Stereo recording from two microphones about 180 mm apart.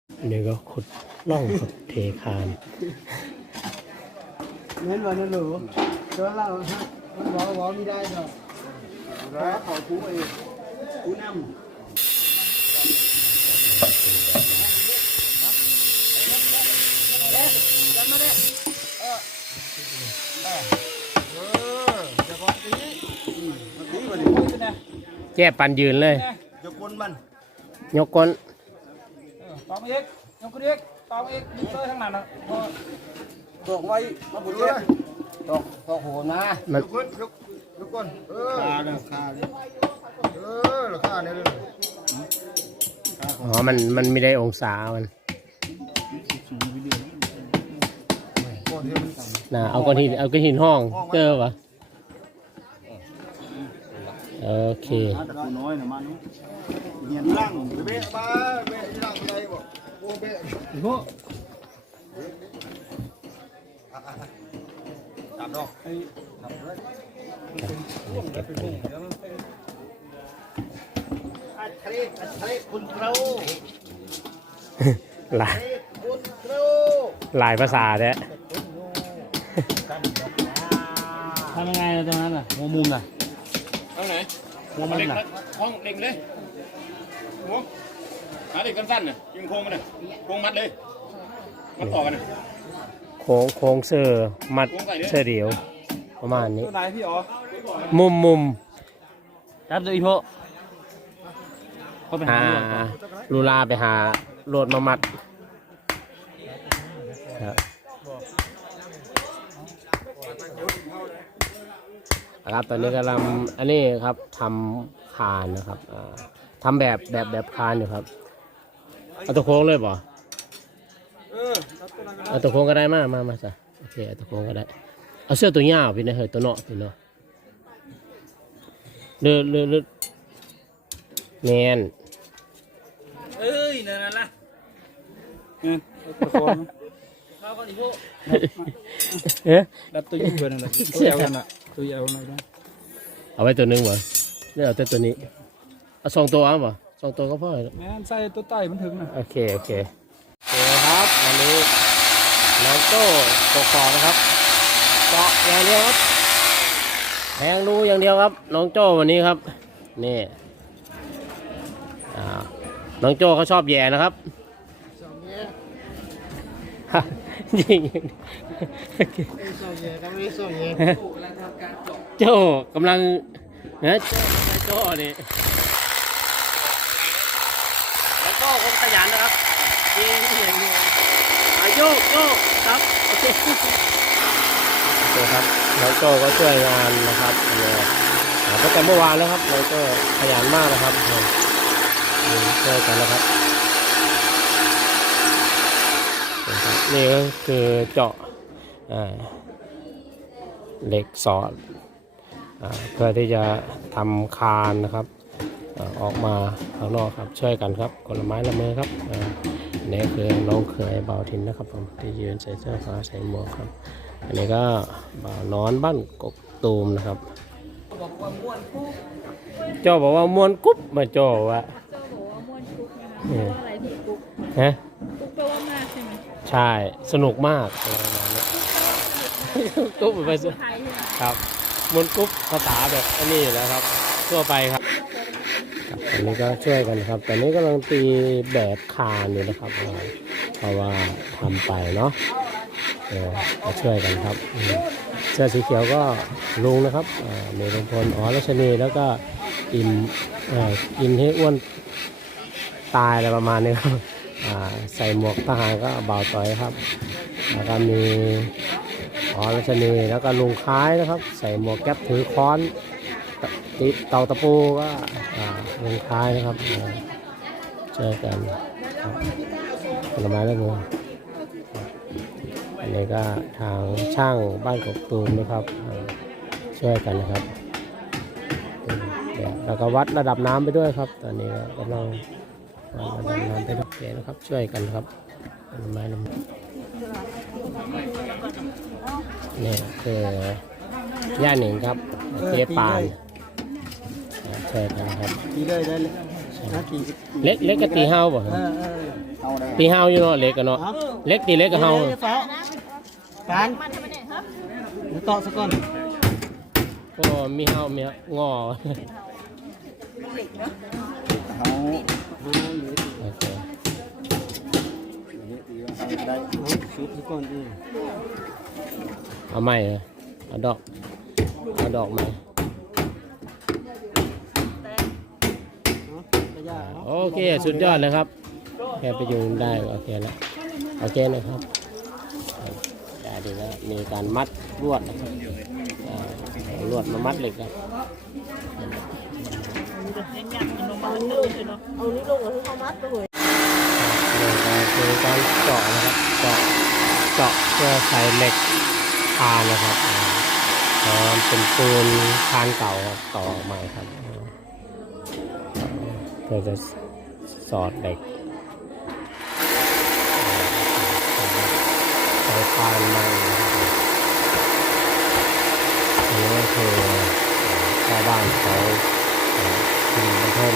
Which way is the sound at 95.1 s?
15° right (ahead or behind).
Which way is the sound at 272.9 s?
20° right (ahead or behind).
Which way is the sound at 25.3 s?
10° right (ahead or behind).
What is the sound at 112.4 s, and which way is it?
Speech, 25° right (ahead or behind).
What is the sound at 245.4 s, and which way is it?
Speech, 20° right (ahead or behind).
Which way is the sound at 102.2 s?
35° right (ahead or behind).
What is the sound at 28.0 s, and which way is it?
Speech, 15° right (ahead or behind).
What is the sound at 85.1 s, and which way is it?
A man's voice, 50° left (ahead or behind).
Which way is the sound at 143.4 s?
55° right (ahead or behind).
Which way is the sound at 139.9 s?
40° left (ahead or behind).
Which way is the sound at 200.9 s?
15° right (ahead or behind).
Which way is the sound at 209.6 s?
5° right (ahead or behind).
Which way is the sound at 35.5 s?
10° left (ahead or behind).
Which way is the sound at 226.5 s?
10° right (ahead or behind).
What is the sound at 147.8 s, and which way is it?
Speech, 35° left (ahead or behind).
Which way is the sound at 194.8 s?
20° left (ahead or behind).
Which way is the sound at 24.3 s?
20° left (ahead or behind).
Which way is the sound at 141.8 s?
30° left (ahead or behind).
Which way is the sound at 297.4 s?
30° right (ahead or behind).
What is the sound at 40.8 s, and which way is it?
Speech, 10° left (ahead or behind).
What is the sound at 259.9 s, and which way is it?
Speech, 20° right (ahead or behind).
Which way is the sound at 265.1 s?
70° left (ahead or behind).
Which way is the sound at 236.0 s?
75° left (ahead or behind).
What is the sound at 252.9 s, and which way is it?
Speech, 15° right (ahead or behind).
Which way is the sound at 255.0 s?
70° left (ahead or behind).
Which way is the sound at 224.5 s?
10° right (ahead or behind).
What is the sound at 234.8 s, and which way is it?
Rub, 75° left (ahead or behind).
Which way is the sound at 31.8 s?
20° left (ahead or behind).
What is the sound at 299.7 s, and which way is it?
Speech, 30° right (ahead or behind).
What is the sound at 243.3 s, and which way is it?
Wood, 70° left (ahead or behind).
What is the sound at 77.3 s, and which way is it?
Speech, 15° right (ahead or behind).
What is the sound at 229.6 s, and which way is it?
Speech, 10° right (ahead or behind).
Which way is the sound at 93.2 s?
15° right (ahead or behind).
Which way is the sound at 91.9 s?
45° left (ahead or behind).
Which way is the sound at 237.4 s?
20° right (ahead or behind).